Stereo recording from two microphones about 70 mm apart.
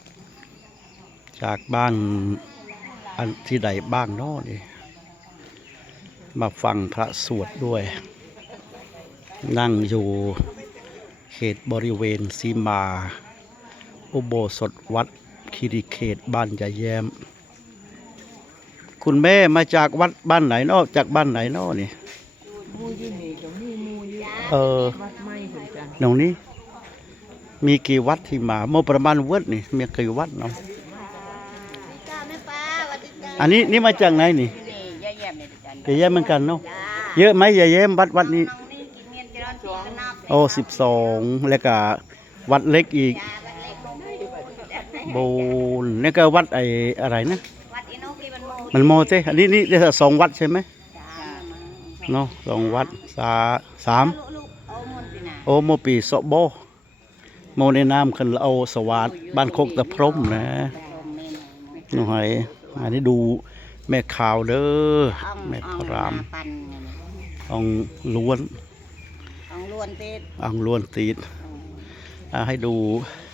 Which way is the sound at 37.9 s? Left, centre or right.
Right.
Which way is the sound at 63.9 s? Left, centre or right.
Right.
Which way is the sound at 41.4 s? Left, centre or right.
Right.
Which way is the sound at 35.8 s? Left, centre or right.
Centre.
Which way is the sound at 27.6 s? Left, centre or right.
Centre.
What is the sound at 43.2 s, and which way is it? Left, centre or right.
Music, right.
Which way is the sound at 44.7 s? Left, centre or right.
Right.